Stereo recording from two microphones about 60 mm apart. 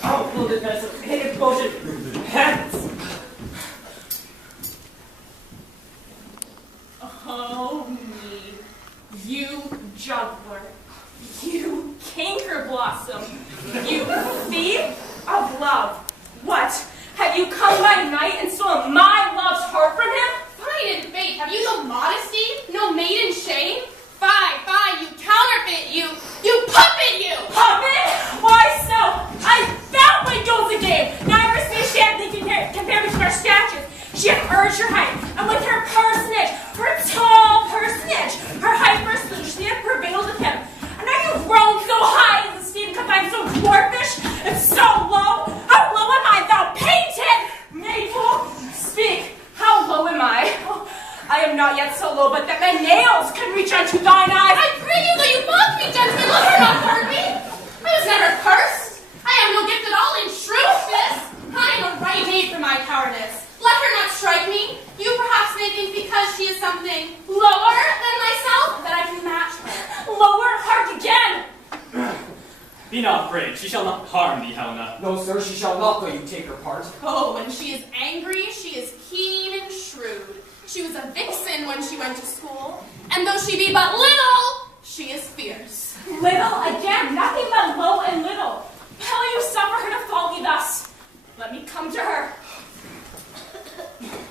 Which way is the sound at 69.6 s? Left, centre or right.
Centre.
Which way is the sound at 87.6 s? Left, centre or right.
Centre.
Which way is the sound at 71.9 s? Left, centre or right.
Centre.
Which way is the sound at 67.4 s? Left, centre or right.
Centre.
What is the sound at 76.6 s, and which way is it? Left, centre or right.
Speech, centre.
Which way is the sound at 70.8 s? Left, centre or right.
Centre.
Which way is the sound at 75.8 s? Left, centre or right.
Centre.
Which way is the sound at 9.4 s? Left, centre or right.
Centre.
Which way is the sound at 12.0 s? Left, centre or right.
Centre.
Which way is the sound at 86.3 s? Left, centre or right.
Left.